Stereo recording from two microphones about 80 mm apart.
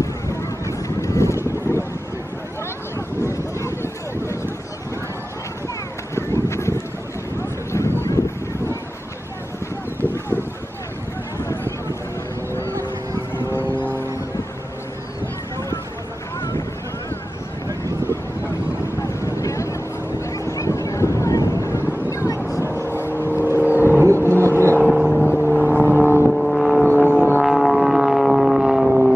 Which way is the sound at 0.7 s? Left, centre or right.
Left.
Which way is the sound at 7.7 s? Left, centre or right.
Left.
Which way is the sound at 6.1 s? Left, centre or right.
Left.